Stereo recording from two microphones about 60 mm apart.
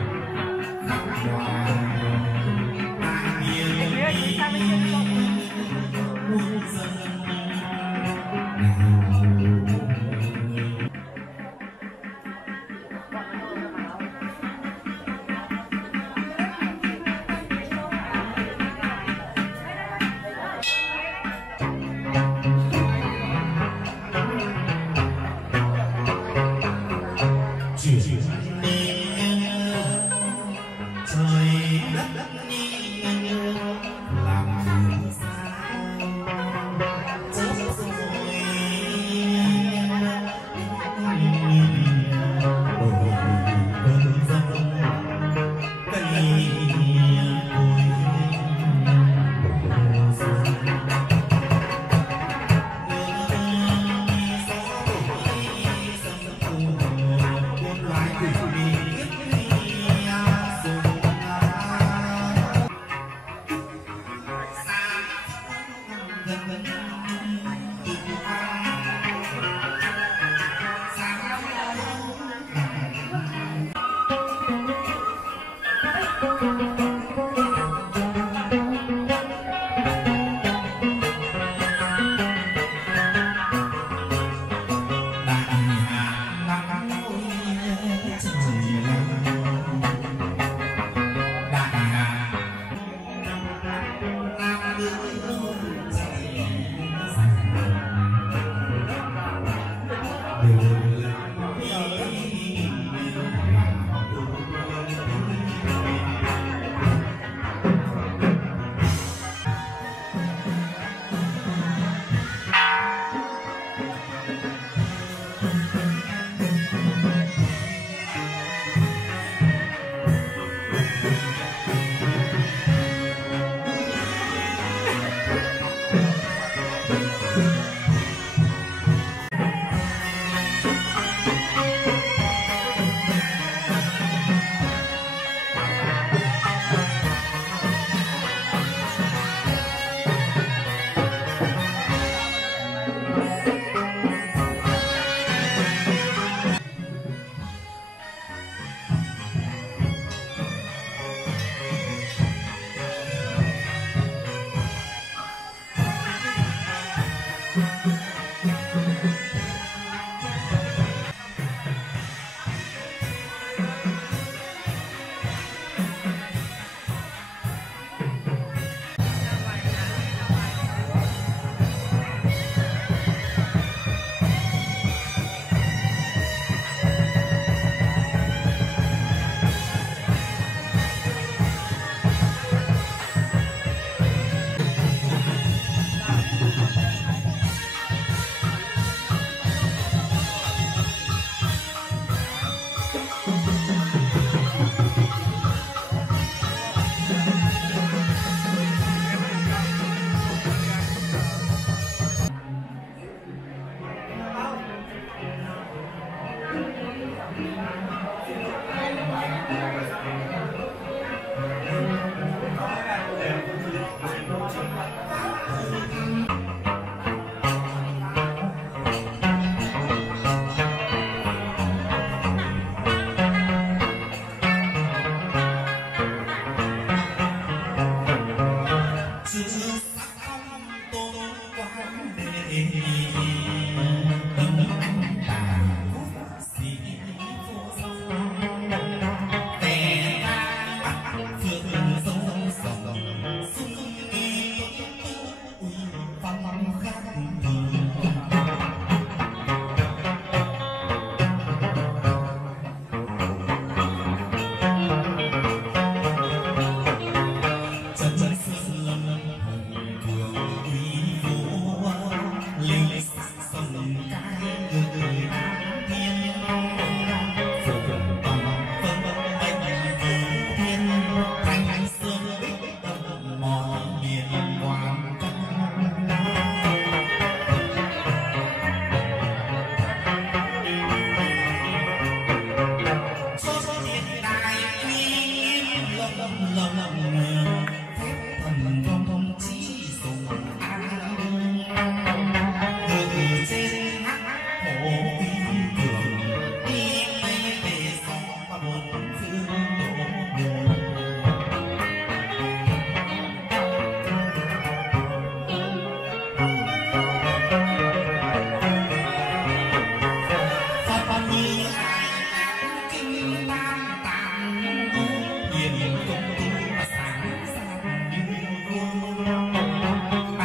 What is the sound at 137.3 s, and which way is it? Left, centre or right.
Music, centre.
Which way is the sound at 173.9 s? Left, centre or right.
Right.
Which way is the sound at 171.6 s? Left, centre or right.
Centre.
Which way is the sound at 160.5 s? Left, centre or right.
Centre.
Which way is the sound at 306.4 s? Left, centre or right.
Centre.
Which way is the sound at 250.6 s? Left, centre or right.
Centre.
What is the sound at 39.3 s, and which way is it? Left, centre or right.
Music, centre.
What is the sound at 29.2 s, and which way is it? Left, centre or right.
Music, left.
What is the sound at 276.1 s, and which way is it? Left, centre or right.
Music, centre.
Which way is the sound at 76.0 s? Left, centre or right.
Centre.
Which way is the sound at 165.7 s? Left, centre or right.
Centre.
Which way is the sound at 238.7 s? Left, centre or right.
Centre.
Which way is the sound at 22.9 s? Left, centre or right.
Centre.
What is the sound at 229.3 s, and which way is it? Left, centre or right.
Music, centre.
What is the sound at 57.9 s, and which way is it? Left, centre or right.
Music, centre.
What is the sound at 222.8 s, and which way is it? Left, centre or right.
Music, centre.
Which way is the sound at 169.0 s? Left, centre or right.
Centre.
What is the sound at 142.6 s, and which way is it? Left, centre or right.
Music, centre.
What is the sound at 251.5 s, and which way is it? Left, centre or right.
Music, centre.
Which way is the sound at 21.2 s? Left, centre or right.
Centre.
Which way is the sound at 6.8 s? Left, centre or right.
Centre.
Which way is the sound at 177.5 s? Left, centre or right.
Centre.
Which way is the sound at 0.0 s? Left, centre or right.
Centre.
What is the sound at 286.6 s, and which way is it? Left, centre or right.
Music, centre.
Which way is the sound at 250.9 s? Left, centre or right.
Centre.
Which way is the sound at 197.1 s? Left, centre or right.
Right.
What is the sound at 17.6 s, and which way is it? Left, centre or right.
Music, centre.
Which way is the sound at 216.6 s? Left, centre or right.
Right.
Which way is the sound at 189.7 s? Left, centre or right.
Right.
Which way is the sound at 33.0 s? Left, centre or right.
Centre.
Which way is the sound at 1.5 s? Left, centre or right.
Centre.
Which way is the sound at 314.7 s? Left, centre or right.
Centre.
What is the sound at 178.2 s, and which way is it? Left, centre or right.
Music, centre.